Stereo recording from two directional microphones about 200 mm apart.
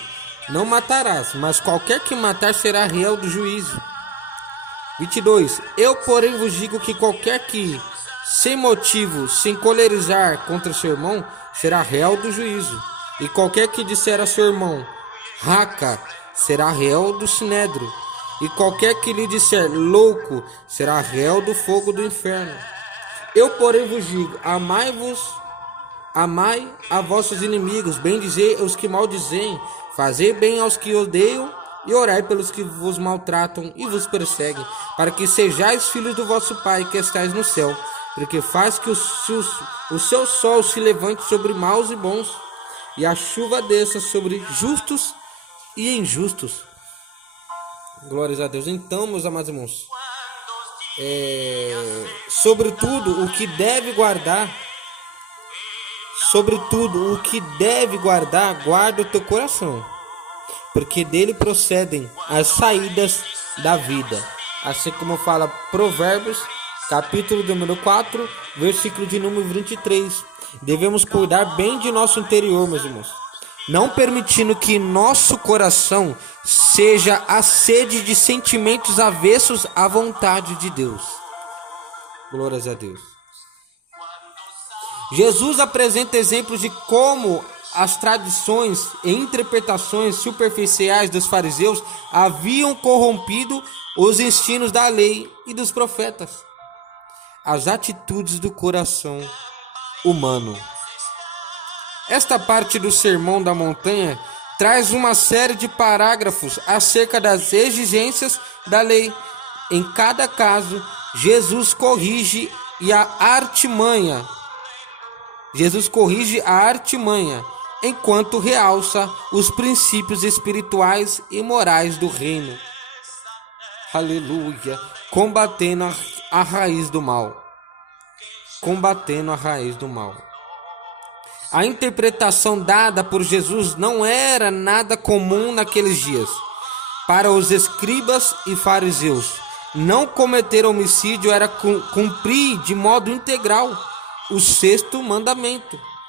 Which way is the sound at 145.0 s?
40° right (ahead or behind).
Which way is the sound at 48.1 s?
35° right (ahead or behind).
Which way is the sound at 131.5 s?
40° right (ahead or behind).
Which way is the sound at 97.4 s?
35° right (ahead or behind).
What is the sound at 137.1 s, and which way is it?
A man's voice, 45° right (ahead or behind).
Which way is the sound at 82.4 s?
35° right (ahead or behind).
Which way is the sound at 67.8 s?
25° right (ahead or behind).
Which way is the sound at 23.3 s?
30° right (ahead or behind).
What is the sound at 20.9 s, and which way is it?
Speech, 45° right (ahead or behind).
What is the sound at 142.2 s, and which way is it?
A man's voice, 50° right (ahead or behind).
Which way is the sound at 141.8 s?
35° right (ahead or behind).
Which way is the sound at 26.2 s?
35° right (ahead or behind).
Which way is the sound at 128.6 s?
35° right (ahead or behind).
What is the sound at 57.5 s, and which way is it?
Music, 35° right (ahead or behind).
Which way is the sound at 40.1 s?
40° right (ahead or behind).